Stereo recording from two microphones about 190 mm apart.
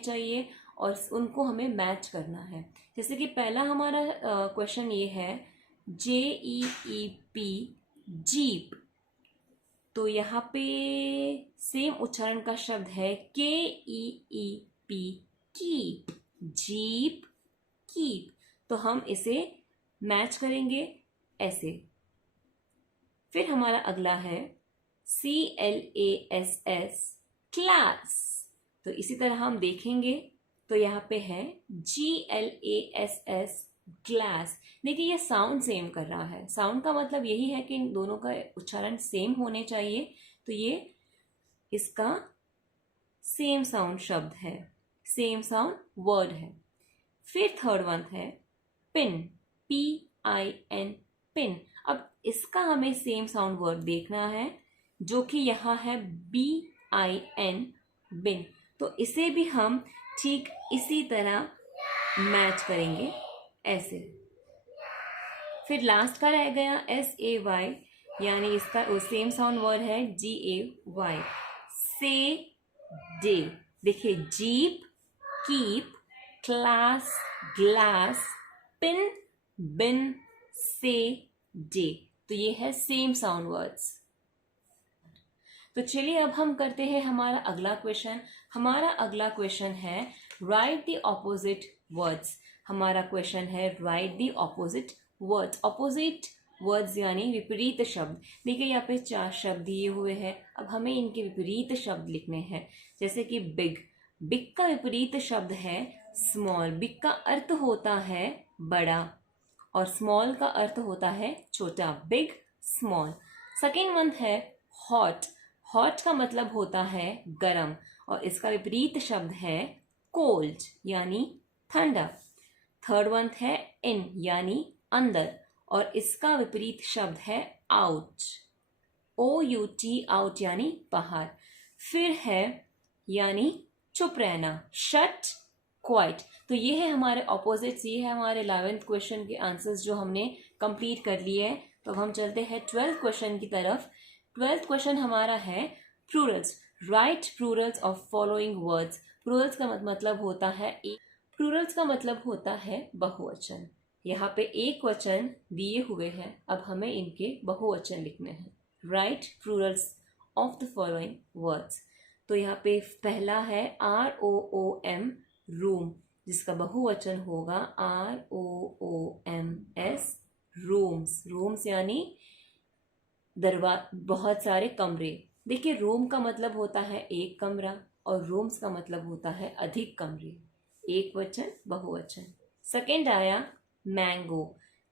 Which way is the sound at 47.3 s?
35° right (ahead or behind).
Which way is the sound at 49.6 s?
30° right (ahead or behind).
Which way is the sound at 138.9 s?
30° right (ahead or behind).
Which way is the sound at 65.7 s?
40° right (ahead or behind).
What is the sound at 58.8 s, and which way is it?
A woman's voice, 35° right (ahead or behind).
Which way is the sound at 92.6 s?
30° right (ahead or behind).